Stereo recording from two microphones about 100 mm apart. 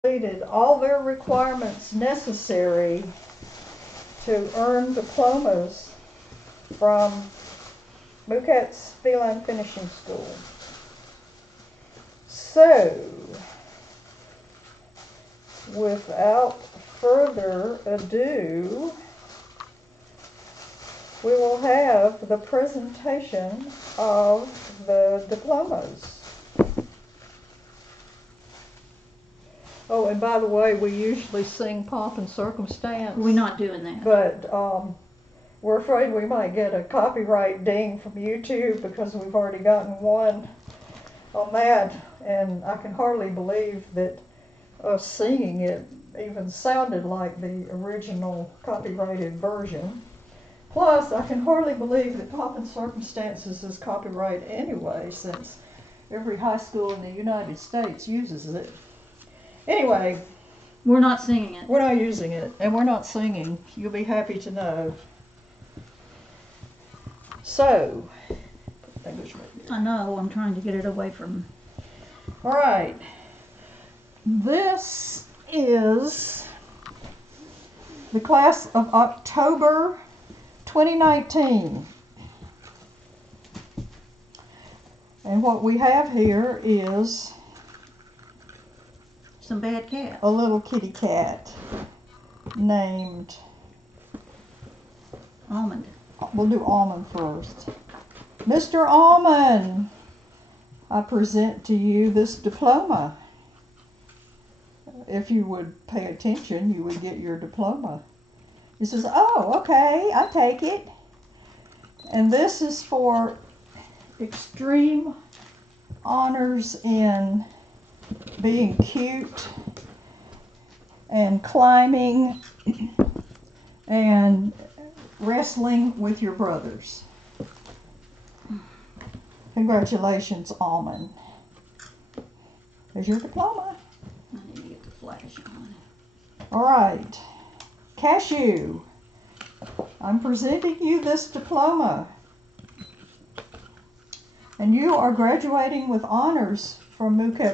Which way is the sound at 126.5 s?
30° right (ahead or behind).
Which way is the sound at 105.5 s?
35° right (ahead or behind).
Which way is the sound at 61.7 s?
5° right (ahead or behind).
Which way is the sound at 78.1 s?
30° right (ahead or behind).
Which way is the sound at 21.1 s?
35° left (ahead or behind).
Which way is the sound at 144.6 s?
30° right (ahead or behind).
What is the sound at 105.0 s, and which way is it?
Speech, 35° right (ahead or behind).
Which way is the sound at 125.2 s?
25° right (ahead or behind).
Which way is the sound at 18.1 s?
25° left (ahead or behind).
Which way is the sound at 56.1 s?
35° right (ahead or behind).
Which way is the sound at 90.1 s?
35° right (ahead or behind).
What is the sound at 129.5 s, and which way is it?
Speech, 35° right (ahead or behind).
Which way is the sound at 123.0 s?
20° left (ahead or behind).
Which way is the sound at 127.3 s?
5° right (ahead or behind).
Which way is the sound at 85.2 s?
35° right (ahead or behind).